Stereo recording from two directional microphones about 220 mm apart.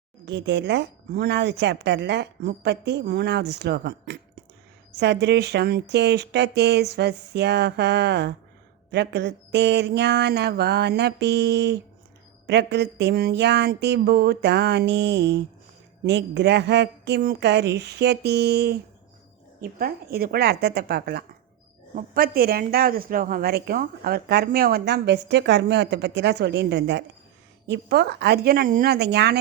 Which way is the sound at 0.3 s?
50° right (ahead or behind).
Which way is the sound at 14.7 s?
50° right (ahead or behind).